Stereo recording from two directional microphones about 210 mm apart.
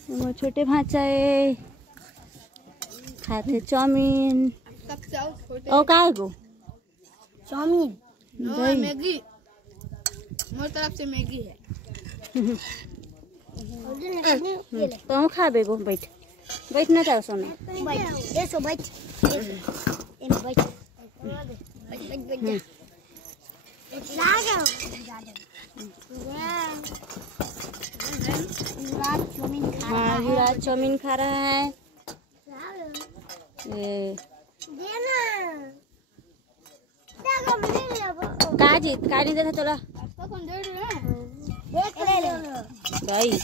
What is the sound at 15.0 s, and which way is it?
Speech, 10° right (ahead or behind).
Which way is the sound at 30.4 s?
45° right (ahead or behind).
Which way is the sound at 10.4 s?
80° right.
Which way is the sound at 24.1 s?
80° right.